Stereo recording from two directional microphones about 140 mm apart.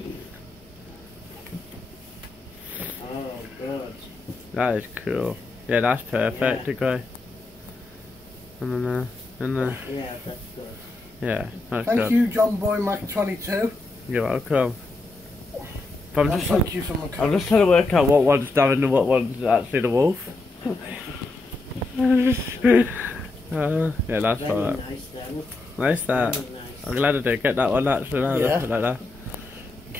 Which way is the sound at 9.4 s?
10° right (ahead or behind).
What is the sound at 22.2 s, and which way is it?
Speech, 15° right (ahead or behind).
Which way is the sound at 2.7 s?
10° right (ahead or behind).